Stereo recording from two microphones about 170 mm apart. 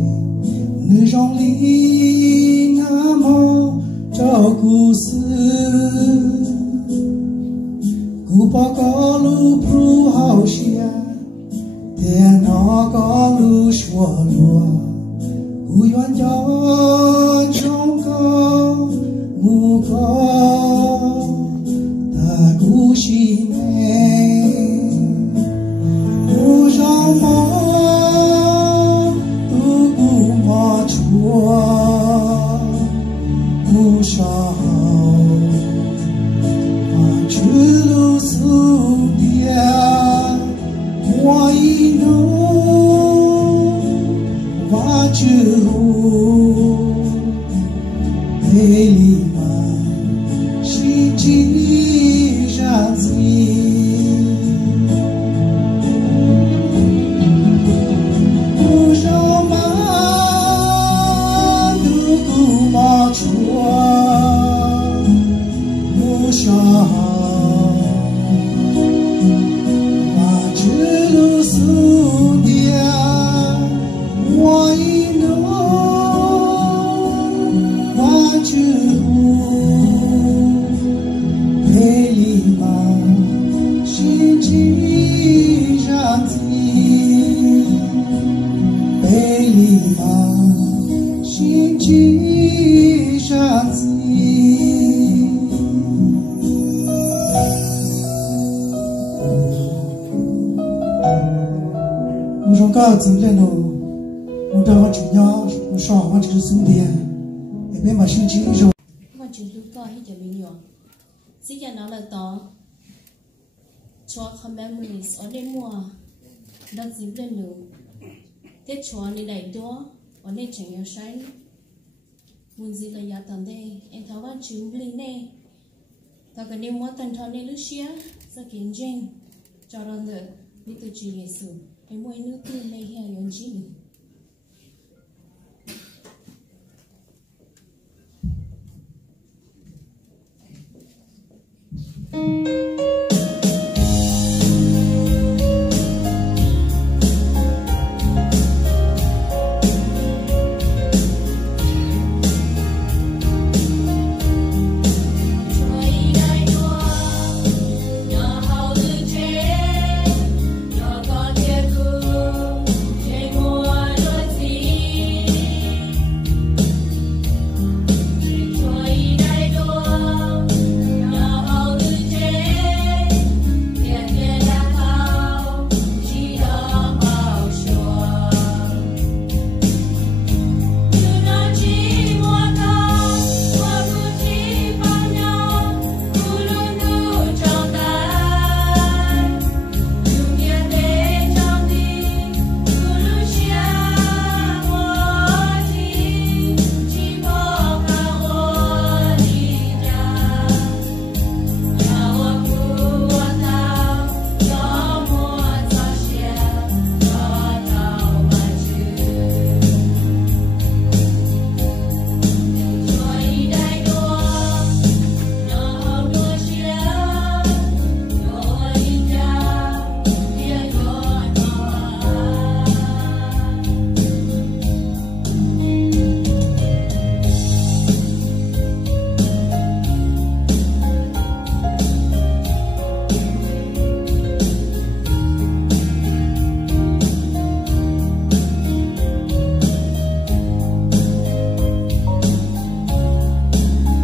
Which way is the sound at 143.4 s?
25° right (ahead or behind).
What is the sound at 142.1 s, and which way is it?
Music, 25° right (ahead or behind).